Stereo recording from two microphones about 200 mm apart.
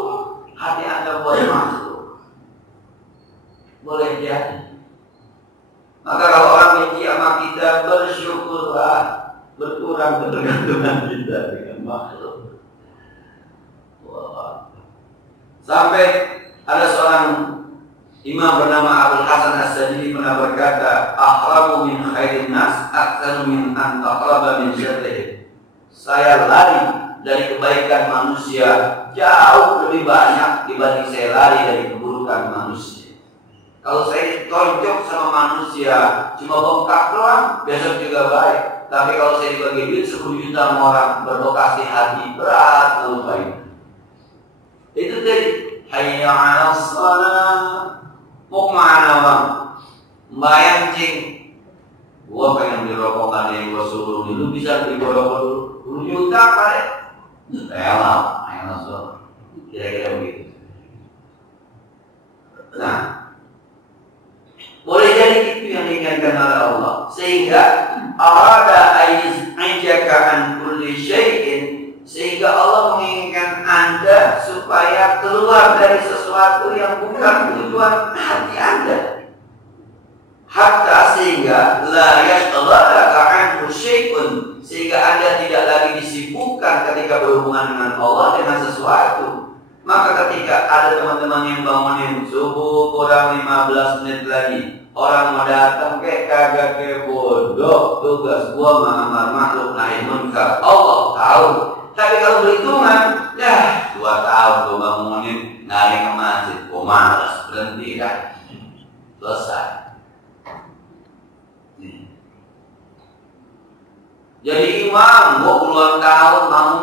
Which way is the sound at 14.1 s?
25° left (ahead or behind).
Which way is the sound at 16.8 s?
25° left (ahead or behind).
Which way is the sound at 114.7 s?
15° left (ahead or behind).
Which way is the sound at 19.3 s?
20° left (ahead or behind).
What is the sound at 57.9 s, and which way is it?
A man's voice, 25° left (ahead or behind).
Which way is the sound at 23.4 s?
20° left (ahead or behind).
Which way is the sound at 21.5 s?
25° left (ahead or behind).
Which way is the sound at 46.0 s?
20° left (ahead or behind).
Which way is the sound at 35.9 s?
25° left (ahead or behind).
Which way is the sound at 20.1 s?
20° left (ahead or behind).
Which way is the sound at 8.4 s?
25° left (ahead or behind).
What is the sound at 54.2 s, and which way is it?
A man's voice, 25° left (ahead or behind).